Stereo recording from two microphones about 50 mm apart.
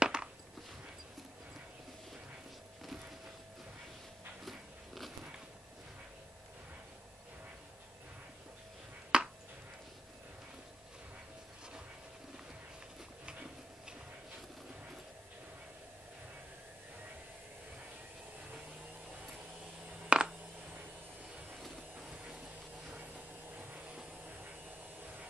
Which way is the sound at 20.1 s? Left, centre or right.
Centre.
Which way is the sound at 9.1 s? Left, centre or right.
Centre.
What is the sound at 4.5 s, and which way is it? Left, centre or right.
Dog, centre.